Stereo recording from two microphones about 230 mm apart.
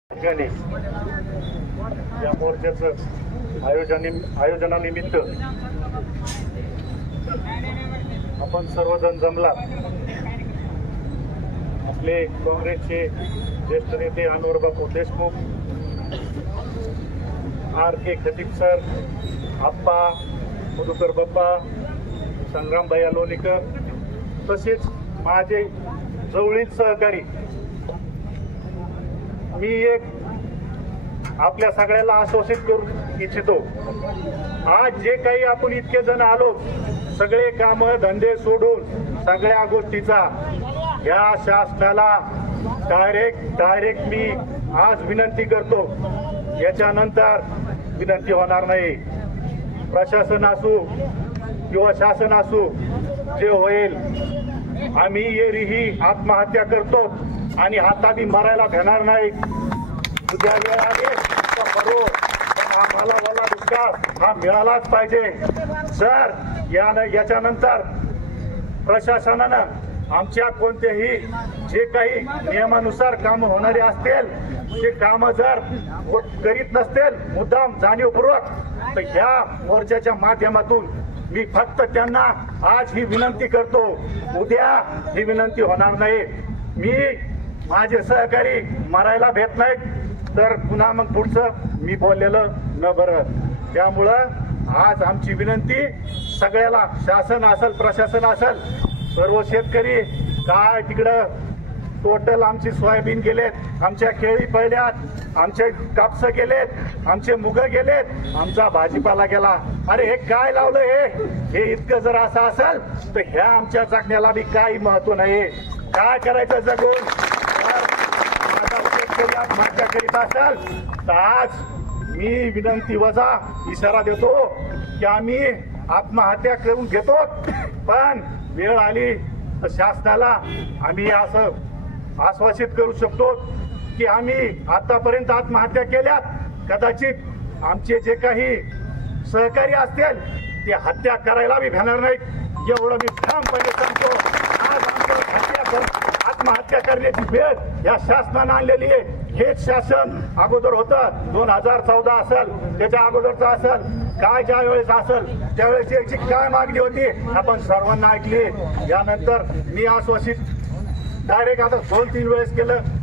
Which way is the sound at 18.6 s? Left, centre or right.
Right.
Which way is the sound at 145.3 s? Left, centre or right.
Right.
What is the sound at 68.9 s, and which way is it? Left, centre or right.
A man's voice, right.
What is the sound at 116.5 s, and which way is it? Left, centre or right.
A man's voice, right.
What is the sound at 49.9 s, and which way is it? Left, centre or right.
A man's voice, right.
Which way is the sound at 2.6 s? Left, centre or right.
Right.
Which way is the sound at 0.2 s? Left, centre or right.
Right.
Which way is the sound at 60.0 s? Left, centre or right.
Right.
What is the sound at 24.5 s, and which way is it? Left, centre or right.
A man's voice, right.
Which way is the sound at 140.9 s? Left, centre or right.
Right.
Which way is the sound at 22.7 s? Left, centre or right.
Right.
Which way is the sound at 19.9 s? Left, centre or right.
Right.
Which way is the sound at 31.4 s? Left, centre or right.
Right.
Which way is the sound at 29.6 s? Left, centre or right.
Right.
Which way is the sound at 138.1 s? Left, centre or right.
Right.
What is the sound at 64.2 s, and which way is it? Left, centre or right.
A man's voice, right.